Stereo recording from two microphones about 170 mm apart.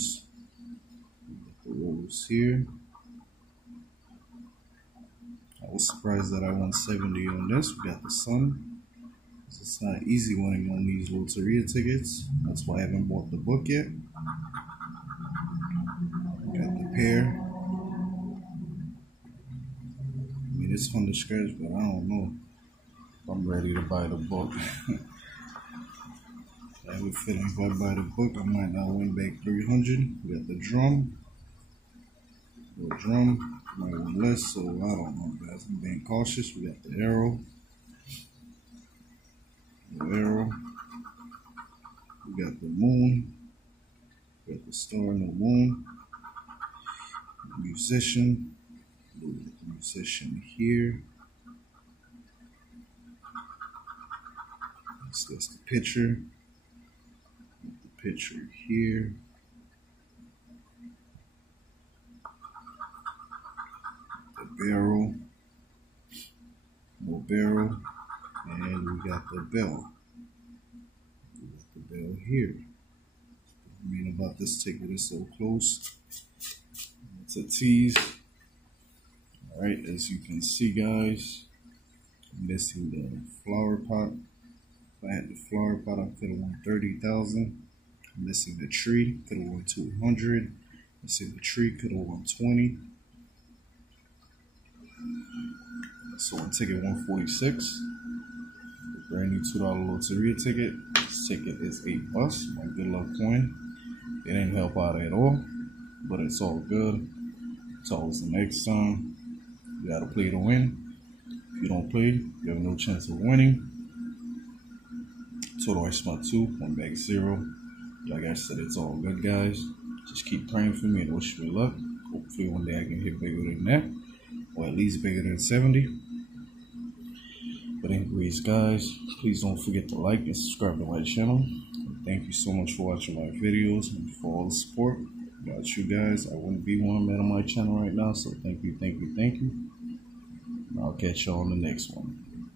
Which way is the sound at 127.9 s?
35° right (ahead or behind).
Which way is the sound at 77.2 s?
40° right (ahead or behind).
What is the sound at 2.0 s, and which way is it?
Speech, 60° right (ahead or behind).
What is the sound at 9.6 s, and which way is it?
Speech, 60° right (ahead or behind).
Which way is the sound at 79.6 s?
50° right (ahead or behind).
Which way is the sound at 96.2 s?
50° right (ahead or behind).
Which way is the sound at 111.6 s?
35° right (ahead or behind).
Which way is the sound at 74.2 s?
55° right (ahead or behind).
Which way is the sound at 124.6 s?
50° right (ahead or behind).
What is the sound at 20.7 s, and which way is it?
Speech, 60° right (ahead or behind).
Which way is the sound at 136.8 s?
35° right (ahead or behind).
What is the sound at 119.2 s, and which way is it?
Speech, 40° right (ahead or behind).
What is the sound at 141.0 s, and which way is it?
Speech, 30° right (ahead or behind).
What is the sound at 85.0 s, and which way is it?
Speech, 55° right (ahead or behind).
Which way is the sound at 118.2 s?
40° right (ahead or behind).